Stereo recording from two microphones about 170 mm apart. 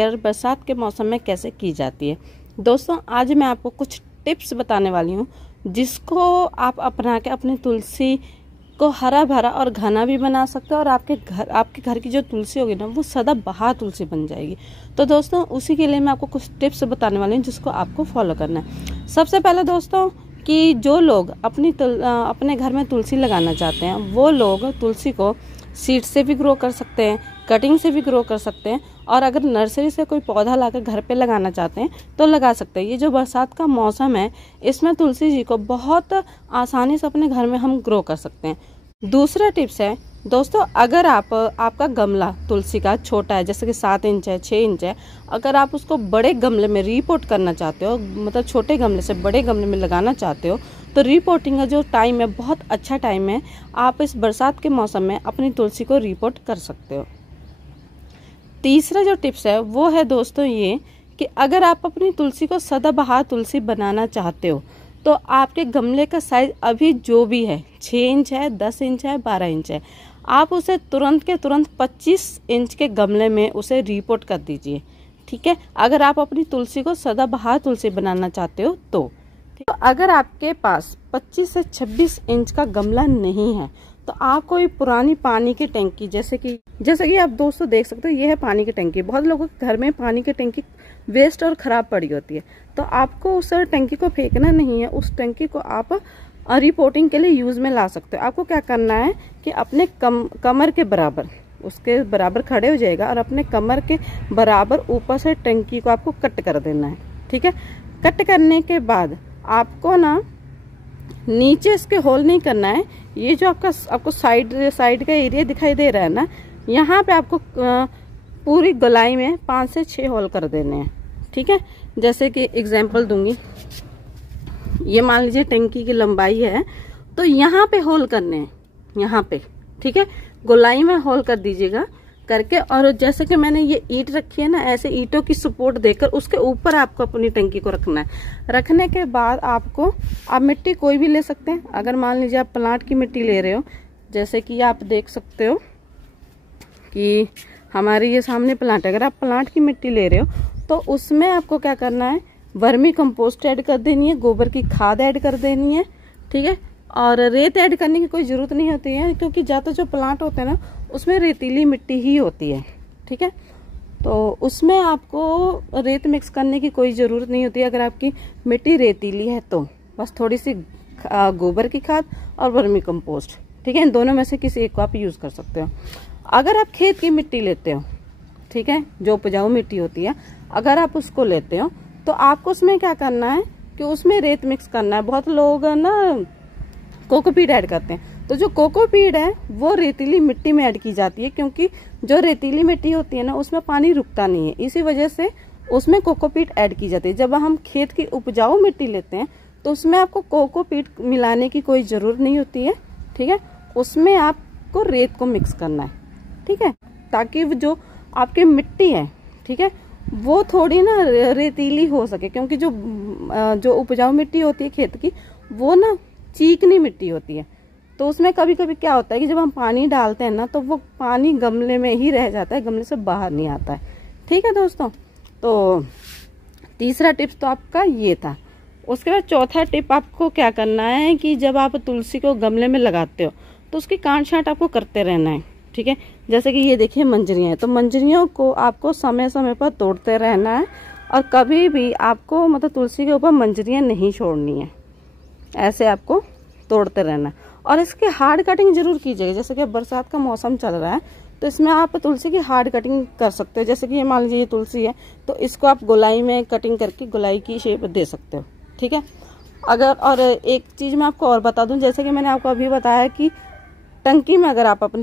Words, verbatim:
बरसात के मौसम में कैसे की जाती है। दोस्तों आज मैं आपको कुछ टिप्स बताने वाली हूँ जिसको आप अपना के अपनी तुलसी को हरा भरा और घना भी बना सकते हो और आपके घर आपके घर की जो तुलसी होगी ना वो सदा बहार तुलसी बन जाएगी। तो दोस्तों उसी के लिए मैं आपको कुछ टिप्स बताने वाली हूँ जिसको आपको फॉलो करना है। सबसे पहले दोस्तों कि जो लोग अपनी अपने घर में तुलसी लगाना चाहते हैं वो लोग तुलसी को सीड से भी ग्रो कर सकते हैं, कटिंग से भी ग्रो कर सकते हैं और अगर नर्सरी से कोई पौधा लाकर घर पे लगाना चाहते हैं तो लगा सकते हैं। ये जो बरसात का मौसम है इसमें तुलसी जी को बहुत आसानी से अपने घर में हम ग्रो कर सकते हैं। दूसरा टिप्स है दोस्तों, अगर आप आपका गमला तुलसी का छोटा है जैसे कि सात इंच है, छः इंच है, अगर आप उसको बड़े गमले में रीपोर्ट करना चाहते हो, मतलब छोटे गमले से बड़े गमले में लगाना चाहते हो तो रीपोर्टिंग का जो टाइम है बहुत अच्छा टाइम है। आप इस बरसात के मौसम में अपनी तुलसी को रीपोर्ट कर सकते हो। तीसरा जो टिप्स है वो है दोस्तों ये कि अगर आप अपनी तुलसी को सदाबहार तुलसी बनाना चाहते हो तो आपके गमले का साइज अभी जो भी है, छः इंच है, दस इंच है, बारह इंच है, आप उसे तुरंत के तुरंत पच्चीस इंच के गमले में उसे रीपोर्ट कर दीजिए। ठीक है, अगर आप अपनी तुलसी को सदाबहार तुलसी बनाना चाहते हो तो। तो अगर आपके पास पच्चीस से छब्बीस इंच का गमला नहीं है तो आप कोई पुरानी पानी की टंकी जैसे कि जैसे कि आप दोस्तों देख सकते हो ये है पानी की टंकी। बहुत लोगों के घर में पानी की टंकी वेस्ट और ख़राब पड़ी होती है तो आपको उस टंकी को फेंकना नहीं है, उस टंकी को आप रीपोर्टिंग के लिए यूज़ में ला सकते हो। आपको क्या करना है कि अपने कम कमर के बराबर उसके बराबर खड़े हो जाएगा और अपने कमर के बराबर ऊपर से टंकी को आपको कट कर देना है। ठीक है, कट करने के बाद आपको ना नीचे इसके होल नहीं करना है। ये जो आपका आपको साइड साइड का एरिया दिखाई दे रहा है ना, यहाँ पे आपको पूरी गोलाई में पाँच से छः होल कर देने हैं। ठीक है, जैसे कि एग्जांपल दूंगी, ये मान लीजिए टंकी की लंबाई है तो यहाँ पे होल करने हैं, यहाँ पे। ठीक है, गोलाई में होल कर दीजिएगा करके, और जैसे कि मैंने ये ईंट रखी है ना, ऐसे ईंटों की सपोर्ट देकर उसके ऊपर आपको अपनी टंकी को रखना है। रखने के बाद आपको आप मिट्टी कोई भी ले सकते हैं। अगर मान लीजिए आप प्लांट की मिट्टी ले रहे हो, जैसे कि आप देख सकते हो कि हमारे ये सामने प्लांट है, अगर आप प्लांट की मिट्टी ले रहे हो तो उसमें आपको क्या करना है, वर्मी कंपोस्ट ऐड कर देनी है, गोबर की खाद ऐड कर देनी है। ठीक है, और रेत ऐड करने की कोई ज़रूरत नहीं होती है क्योंकि ज़्यादा जो प्लांट होते हैं ना उसमें रेतीली मिट्टी ही होती है। ठीक है, तो उसमें आपको रेत मिक्स करने की कोई ज़रूरत नहीं होती है अगर आपकी मिट्टी रेतीली है तो। बस थोड़ी सी गोबर की खाद और वर्मी कंपोस्ट, ठीक है, इन दोनों में से किसी एक को आप यूज़ कर सकते हो। अगर आप खेत की मिट्टी लेते हो, ठीक है, जो उपजाऊ मिट्टी होती है, अगर आप उसको लेते हो तो आपको उसमें क्या करना है कि उसमें रेत मिक्स करना है। बहुत लोग ना कोकोपीट ऐड करते हैं तो जो कोकोपीट है वो रेतीली मिट्टी में ऐड की जाती है क्योंकि जो रेतीली मिट्टी होती है ना उसमें पानी रुकता नहीं है, इसी वजह से उसमें कोकोपीट ऐड की जाती है। जब हम खेत की उपजाऊ मिट्टी लेते हैं तो उसमें आपको कोकोपीट मिलाने की कोई ज़रूरत नहीं होती है। ठीक है, उसमें आपको रेत को मिक्स करना है। ठीक है, ताकि जो आपकी मिट्टी है, ठीक है, वो थोड़ी ना रेतीली हो सके क्योंकि जो जो उपजाऊ मिट्टी होती है खेत की वो ना चीकनी मिट्टी होती है। तो उसमें कभी कभी क्या होता है कि जब हम पानी डालते हैं ना तो वो पानी गमले में ही रह जाता है, गमले से बाहर नहीं आता है। ठीक है दोस्तों, तो तीसरा टिप्स तो आपका ये था। उसके बाद चौथा टिप आपको क्या करना है कि जब आप तुलसी को गमले में लगाते हो तो उसकी काट छांट आपको करते रहना है। ठीक है, जैसे कि ये देखिए मंजरियाँ हैं तो मंजरियों को आपको समय समय पर तोड़ते रहना है और कभी भी आपको मतलब तुलसी के ऊपर मंजरियाँ नहीं छोड़नी है, ऐसे आपको तोड़ते रहना। और इसके हार्ड कटिंग जरूर कीजिएगा। जैसे कि बरसात का मौसम चल रहा है तो इसमें आप तुलसी की हार्ड कटिंग कर सकते हो। जैसे कि ये मान लीजिए ये तुलसी है तो इसको आप गोलाई में कटिंग करके गोलाई की शेप दे सकते हो। ठीक है, अगर और एक चीज़ मैं आपको और बता दूं, जैसे कि मैंने आपको अभी बताया कि टंकी में अगर आप अपनी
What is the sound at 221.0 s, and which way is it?
Speech, 20° left (ahead or behind).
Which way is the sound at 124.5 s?
20° left (ahead or behind).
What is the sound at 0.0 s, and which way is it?
Speech, centre (ahead or behind).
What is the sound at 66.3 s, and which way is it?
A woman's voice, centre (ahead or behind).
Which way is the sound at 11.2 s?
Centre (ahead or behind).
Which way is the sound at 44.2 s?
Centre (ahead or behind).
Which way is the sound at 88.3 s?
15° left (ahead or behind).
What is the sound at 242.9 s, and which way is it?
A woman's voice, 10° left (ahead or behind).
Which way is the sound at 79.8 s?
25° left (ahead or behind).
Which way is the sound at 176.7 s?
15° left (ahead or behind).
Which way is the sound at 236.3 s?
10° left (ahead or behind).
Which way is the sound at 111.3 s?
20° left (ahead or behind).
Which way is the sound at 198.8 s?
15° left (ahead or behind).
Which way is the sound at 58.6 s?
Centre (ahead or behind).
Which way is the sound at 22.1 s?
Centre (ahead or behind).